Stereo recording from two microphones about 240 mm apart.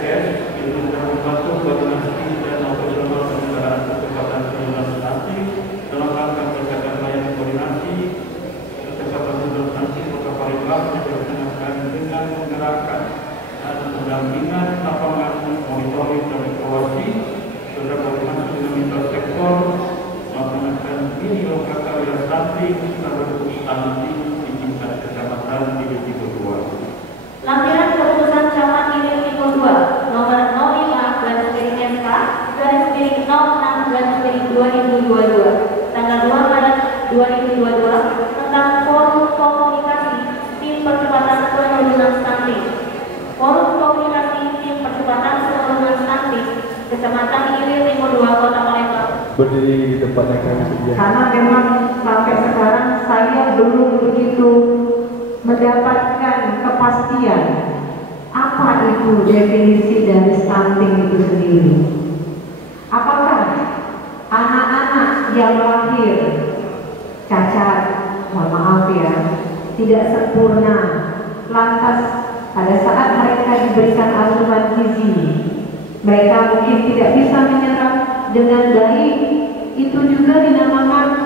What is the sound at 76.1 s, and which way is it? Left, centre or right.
A woman's voice, centre.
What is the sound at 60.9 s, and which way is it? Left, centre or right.
A man's voice, centre.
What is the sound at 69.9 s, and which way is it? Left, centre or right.
A woman's voice, centre.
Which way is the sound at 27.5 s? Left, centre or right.
Centre.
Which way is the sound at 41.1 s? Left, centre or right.
Centre.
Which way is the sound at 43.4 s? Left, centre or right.
Centre.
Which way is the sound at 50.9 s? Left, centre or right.
Centre.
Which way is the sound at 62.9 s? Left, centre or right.
Centre.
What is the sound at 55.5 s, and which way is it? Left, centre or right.
A woman's voice, centre.